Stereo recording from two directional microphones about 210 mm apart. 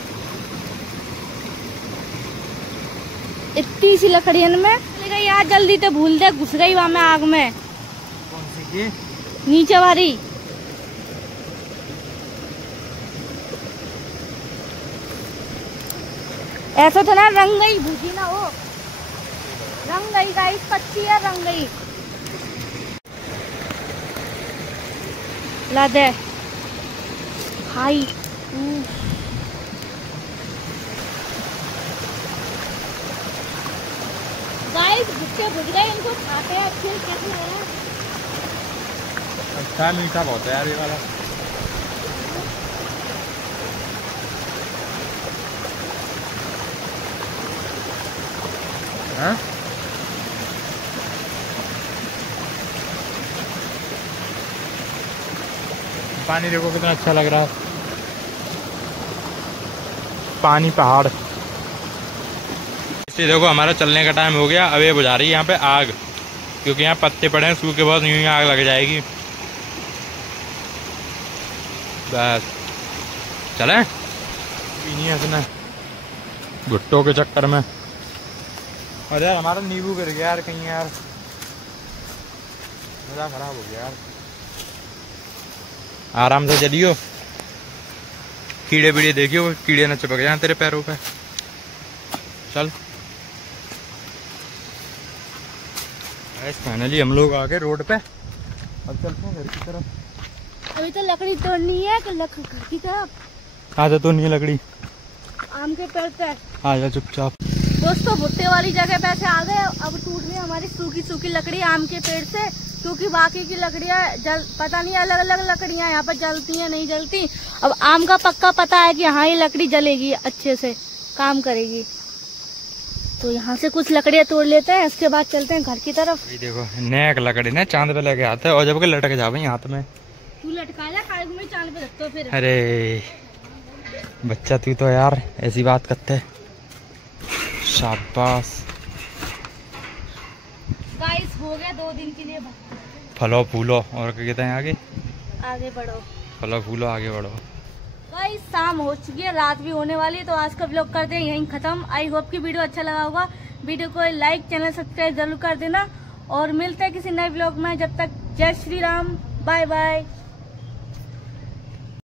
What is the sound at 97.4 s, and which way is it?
Speech, 15° left (ahead or behind).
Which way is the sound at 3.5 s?
10° right (ahead or behind).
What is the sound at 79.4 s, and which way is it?
Speech, 15° left (ahead or behind).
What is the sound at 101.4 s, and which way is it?
A man's voice, 10° right (ahead or behind).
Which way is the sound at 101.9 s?
10° left (ahead or behind).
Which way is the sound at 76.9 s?
25° right (ahead or behind).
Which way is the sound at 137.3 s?
Centre (ahead or behind).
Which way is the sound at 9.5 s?
Centre (ahead or behind).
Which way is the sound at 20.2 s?
10° right (ahead or behind).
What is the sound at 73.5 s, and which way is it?
Speech, centre (ahead or behind).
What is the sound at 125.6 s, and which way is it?
Speech, 5° right (ahead or behind).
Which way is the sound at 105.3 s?
15° left (ahead or behind).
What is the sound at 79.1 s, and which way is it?
Speech, 35° left (ahead or behind).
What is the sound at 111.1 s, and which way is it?
Speech, centre (ahead or behind).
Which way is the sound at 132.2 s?
5° left (ahead or behind).